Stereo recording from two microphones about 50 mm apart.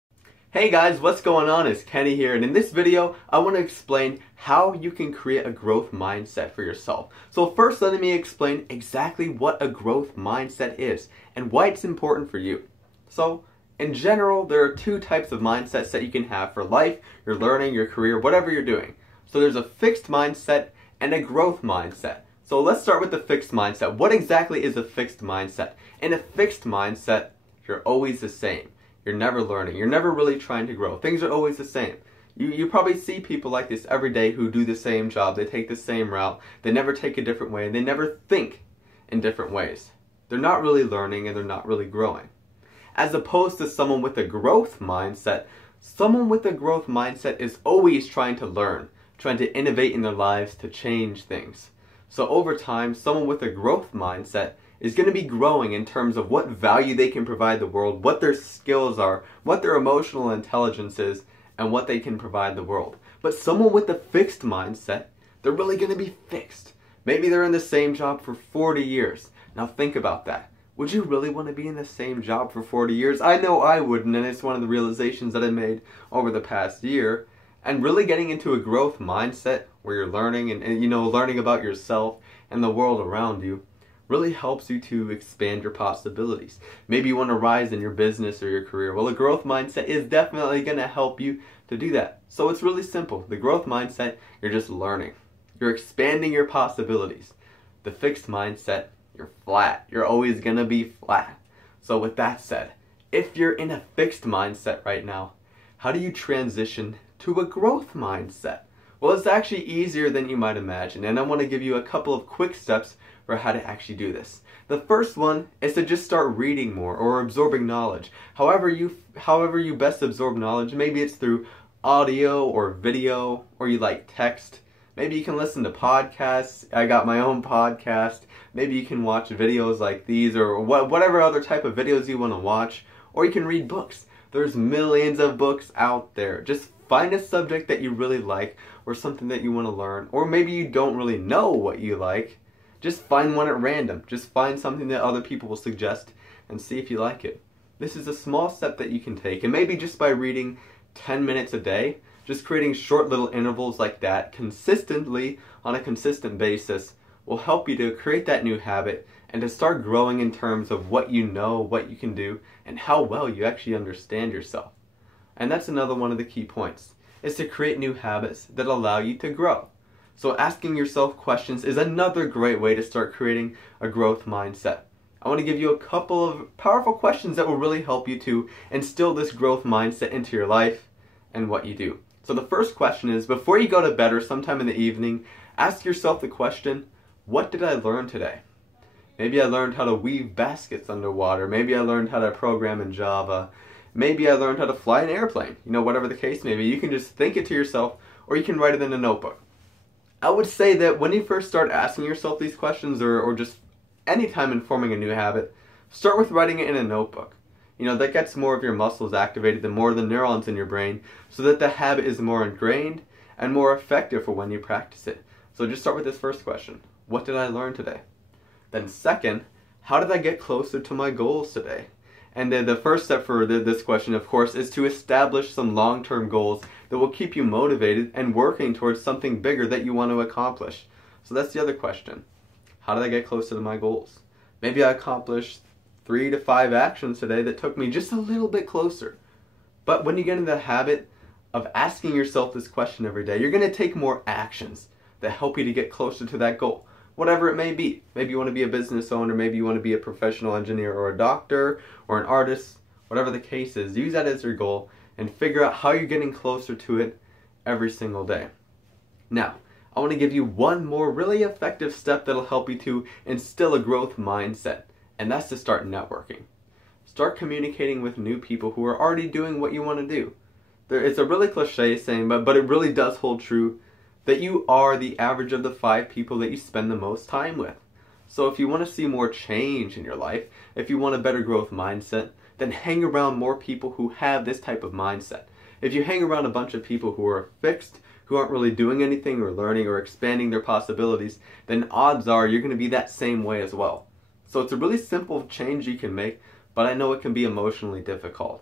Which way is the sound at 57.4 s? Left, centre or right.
Left.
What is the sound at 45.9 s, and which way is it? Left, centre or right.
Speech, left.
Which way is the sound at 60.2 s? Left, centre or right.
Left.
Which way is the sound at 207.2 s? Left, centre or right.
Left.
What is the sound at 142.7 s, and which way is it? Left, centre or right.
Speech, left.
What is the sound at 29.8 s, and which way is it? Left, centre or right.
Speech, left.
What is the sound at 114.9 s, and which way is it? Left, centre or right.
Speech, left.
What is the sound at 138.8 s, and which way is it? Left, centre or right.
Speech, left.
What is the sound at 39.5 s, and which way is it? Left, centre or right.
Speech, centre.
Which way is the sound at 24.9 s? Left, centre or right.
Left.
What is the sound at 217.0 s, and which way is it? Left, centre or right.
Speech, centre.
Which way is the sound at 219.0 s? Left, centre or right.
Centre.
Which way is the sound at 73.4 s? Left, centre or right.
Left.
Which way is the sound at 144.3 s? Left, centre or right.
Left.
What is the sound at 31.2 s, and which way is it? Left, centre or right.
Speech, left.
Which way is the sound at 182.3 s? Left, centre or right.
Left.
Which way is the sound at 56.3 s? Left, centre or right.
Left.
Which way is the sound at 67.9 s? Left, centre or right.
Left.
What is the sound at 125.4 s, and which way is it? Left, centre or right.
Speech, left.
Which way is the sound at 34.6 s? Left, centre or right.
Centre.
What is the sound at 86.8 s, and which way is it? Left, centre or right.
Speech, left.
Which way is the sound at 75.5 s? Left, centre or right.
Left.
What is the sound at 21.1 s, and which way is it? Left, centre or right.
Speech, left.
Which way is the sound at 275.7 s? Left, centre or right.
Left.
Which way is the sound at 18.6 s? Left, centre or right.
Left.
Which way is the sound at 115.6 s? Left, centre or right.
Left.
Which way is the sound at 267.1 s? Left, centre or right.
Left.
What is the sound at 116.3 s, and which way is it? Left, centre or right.
Speech, left.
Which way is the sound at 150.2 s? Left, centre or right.
Centre.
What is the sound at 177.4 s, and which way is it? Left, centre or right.
Speech, centre.